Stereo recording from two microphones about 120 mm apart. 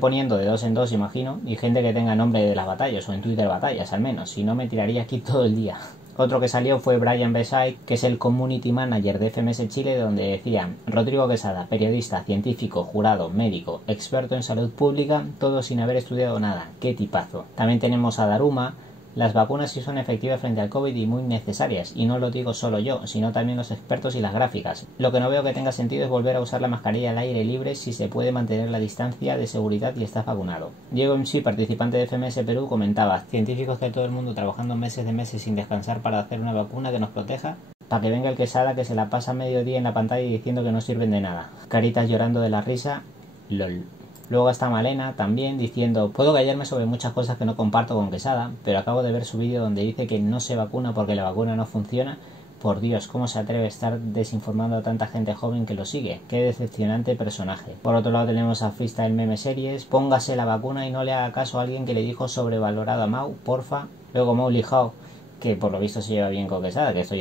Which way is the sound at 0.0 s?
35° left (ahead or behind).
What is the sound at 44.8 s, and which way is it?
Speech, 35° left (ahead or behind).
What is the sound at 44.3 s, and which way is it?
Speech, 35° left (ahead or behind).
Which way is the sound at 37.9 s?
35° left (ahead or behind).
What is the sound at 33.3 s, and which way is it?
Speech, 75° left (ahead or behind).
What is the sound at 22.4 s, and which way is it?
Speech, 40° left (ahead or behind).